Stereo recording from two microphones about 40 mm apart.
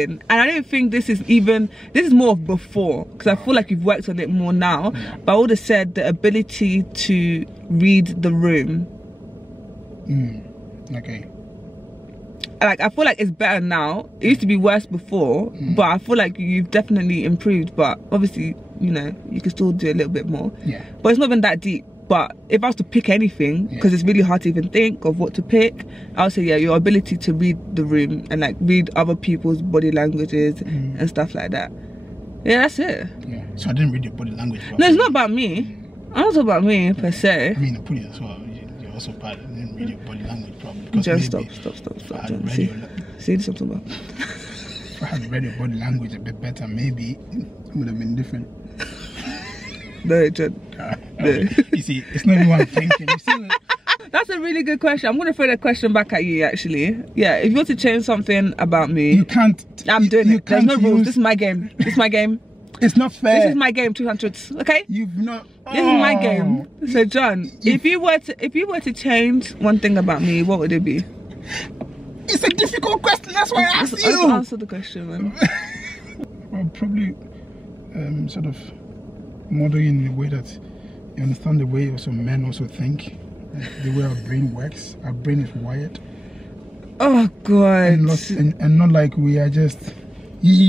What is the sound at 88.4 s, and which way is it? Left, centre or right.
Speech, centre.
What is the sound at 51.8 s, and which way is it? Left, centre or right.
Speech, centre.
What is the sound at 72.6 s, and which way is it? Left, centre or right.
Speech, centre.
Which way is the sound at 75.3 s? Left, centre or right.
Centre.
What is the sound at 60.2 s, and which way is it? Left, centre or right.
A man's voice, centre.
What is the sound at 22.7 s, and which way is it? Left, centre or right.
A man's voice, centre.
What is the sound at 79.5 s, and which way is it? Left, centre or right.
Speech, centre.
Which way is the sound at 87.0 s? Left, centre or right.
Centre.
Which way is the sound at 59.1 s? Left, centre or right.
Centre.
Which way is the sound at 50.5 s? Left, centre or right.
Centre.